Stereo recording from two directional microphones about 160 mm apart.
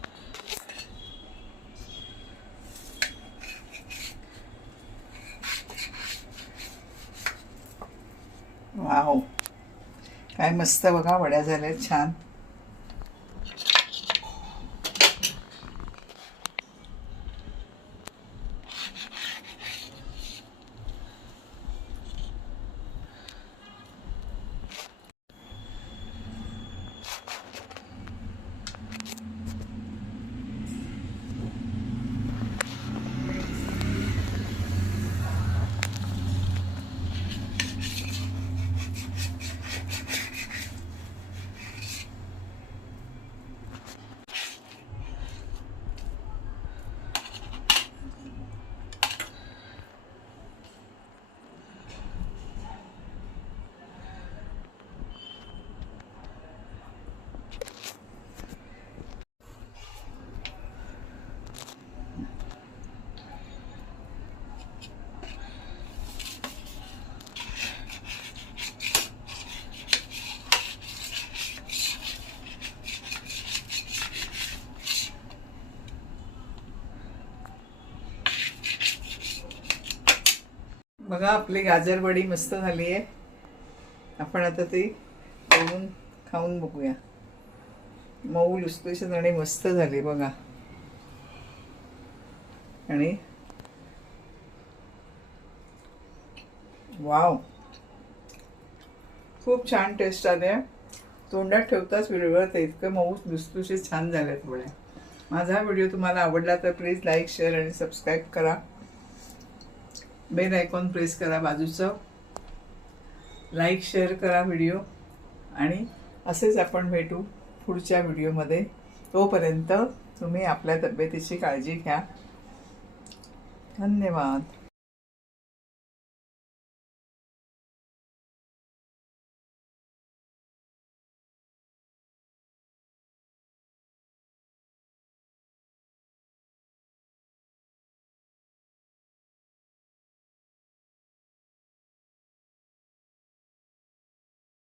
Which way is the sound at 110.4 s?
Centre (ahead or behind).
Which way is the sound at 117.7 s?
55° left (ahead or behind).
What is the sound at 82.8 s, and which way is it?
Speech, 5° right (ahead or behind).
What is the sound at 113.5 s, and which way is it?
Speech, 5° right (ahead or behind).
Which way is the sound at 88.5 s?
Centre (ahead or behind).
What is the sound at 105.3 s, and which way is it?
Speech, 5° right (ahead or behind).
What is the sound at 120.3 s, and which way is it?
Speech, 15° left (ahead or behind).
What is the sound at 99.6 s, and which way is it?
Speech, centre (ahead or behind).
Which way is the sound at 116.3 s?
40° left (ahead or behind).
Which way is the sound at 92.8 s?
5° right (ahead or behind).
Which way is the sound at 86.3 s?
Centre (ahead or behind).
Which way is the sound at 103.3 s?
10° left (ahead or behind).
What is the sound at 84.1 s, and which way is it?
Speech, 10° right (ahead or behind).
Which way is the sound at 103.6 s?
Centre (ahead or behind).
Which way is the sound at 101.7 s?
30° left (ahead or behind).